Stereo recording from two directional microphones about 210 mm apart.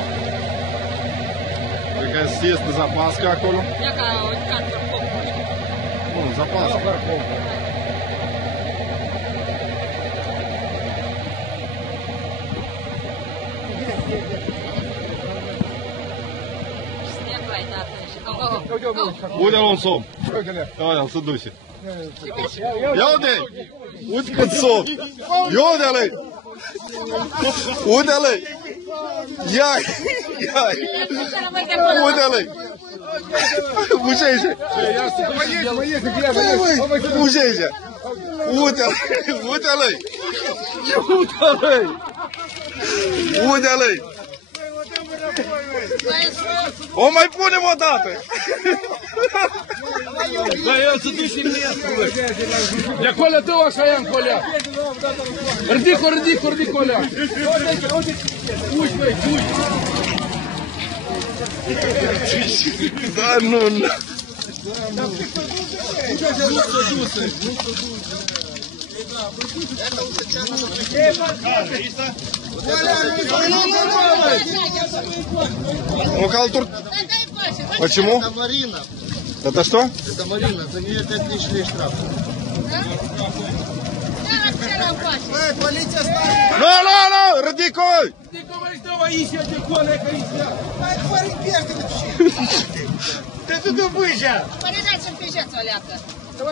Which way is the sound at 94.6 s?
50° left (ahead or behind).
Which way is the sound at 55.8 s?
45° left (ahead or behind).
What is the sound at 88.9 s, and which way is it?
A man's voice, 90° left.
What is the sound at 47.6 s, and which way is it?
Speech, 10° left (ahead or behind).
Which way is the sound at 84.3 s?
50° left (ahead or behind).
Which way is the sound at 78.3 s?
75° right (ahead or behind).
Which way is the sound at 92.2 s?
5° right (ahead or behind).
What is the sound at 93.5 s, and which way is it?
Speech, 90° left.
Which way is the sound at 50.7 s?
35° left (ahead or behind).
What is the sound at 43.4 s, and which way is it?
Speech, centre (ahead or behind).